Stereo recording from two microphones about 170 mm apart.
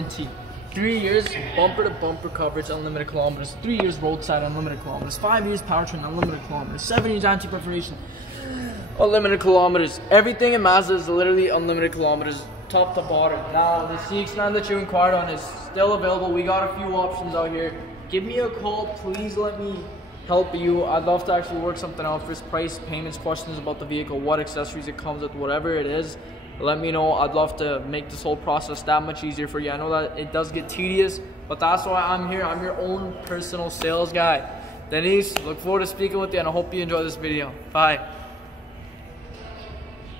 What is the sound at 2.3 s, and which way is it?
Speech, 65° right (ahead or behind).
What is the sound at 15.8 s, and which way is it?
A man's voice, 25° left (ahead or behind).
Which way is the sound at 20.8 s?
25° left (ahead or behind).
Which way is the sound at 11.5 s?
90° left.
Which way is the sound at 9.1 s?
15° left (ahead or behind).